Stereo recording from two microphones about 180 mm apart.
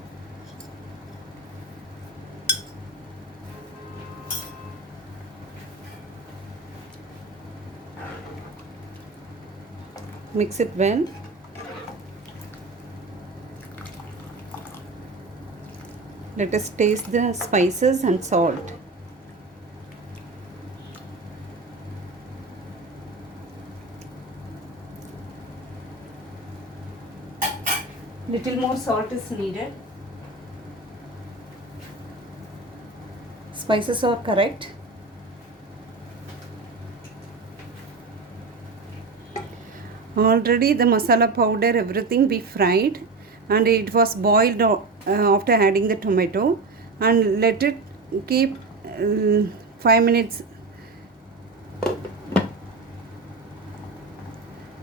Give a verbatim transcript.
Mix it well. Let us taste the spices and salt. Little more salt is needed. Spices are correct. Already the masala powder, everything we fried, and it was boiled uh, after adding the tomato, and let it keep uh, five minutes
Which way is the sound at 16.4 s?
40° right (ahead or behind).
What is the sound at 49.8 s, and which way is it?
Speech, 55° right (ahead or behind).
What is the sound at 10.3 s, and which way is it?
Speech, 40° right (ahead or behind).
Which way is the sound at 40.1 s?
55° right (ahead or behind).